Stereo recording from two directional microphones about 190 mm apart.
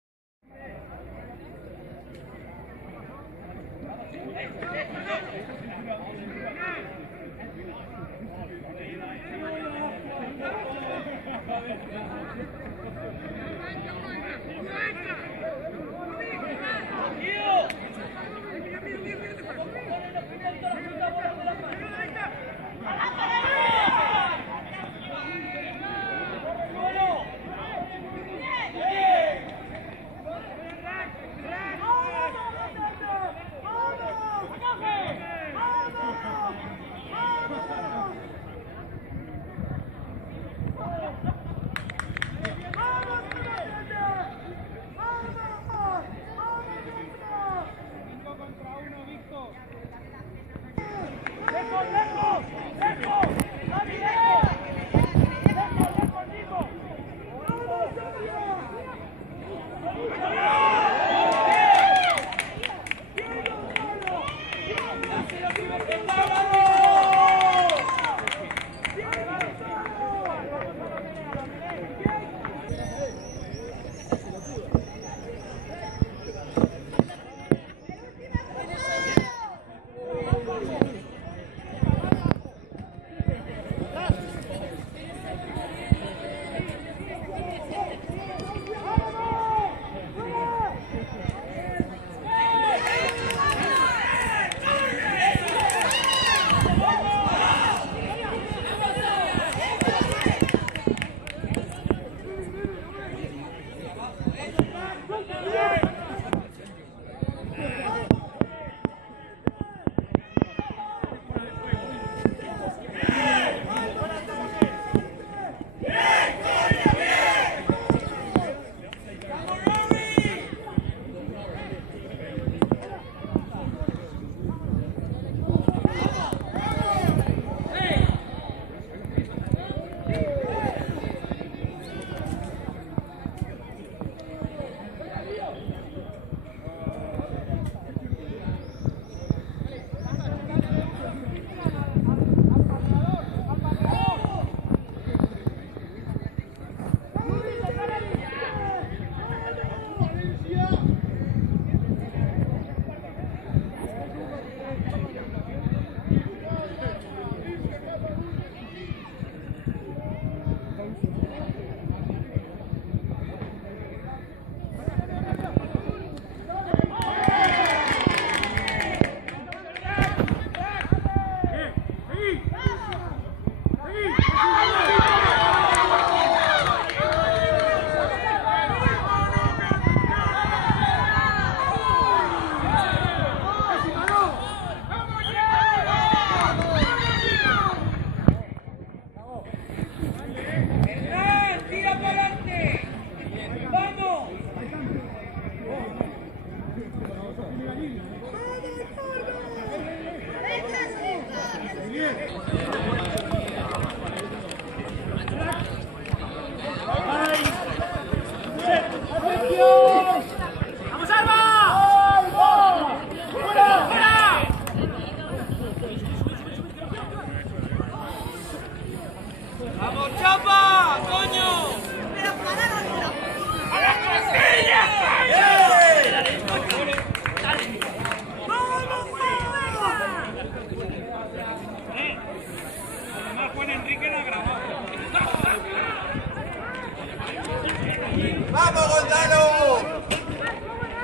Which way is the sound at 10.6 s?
45° right (ahead or behind).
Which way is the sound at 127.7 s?
50° right (ahead or behind).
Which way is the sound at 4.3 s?
45° right (ahead or behind).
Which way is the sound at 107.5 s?
45° right (ahead or behind).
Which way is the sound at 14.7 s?
Centre (ahead or behind).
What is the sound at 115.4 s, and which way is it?
Battle cry, 45° right (ahead or behind).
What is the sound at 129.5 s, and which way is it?
Run, 50° right (ahead or behind).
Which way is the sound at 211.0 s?
15° left (ahead or behind).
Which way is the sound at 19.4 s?
45° right (ahead or behind).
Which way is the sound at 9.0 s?
45° right (ahead or behind).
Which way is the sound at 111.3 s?
50° right (ahead or behind).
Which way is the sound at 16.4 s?
45° right (ahead or behind).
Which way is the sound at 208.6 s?
5° right (ahead or behind).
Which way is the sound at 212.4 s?
Centre (ahead or behind).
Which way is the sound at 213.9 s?
15° left (ahead or behind).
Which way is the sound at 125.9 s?
45° right (ahead or behind).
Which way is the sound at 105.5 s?
40° right (ahead or behind).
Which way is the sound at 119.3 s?
45° right (ahead or behind).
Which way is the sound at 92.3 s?
45° right (ahead or behind).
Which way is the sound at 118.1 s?
45° right (ahead or behind).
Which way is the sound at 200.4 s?
45° right (ahead or behind).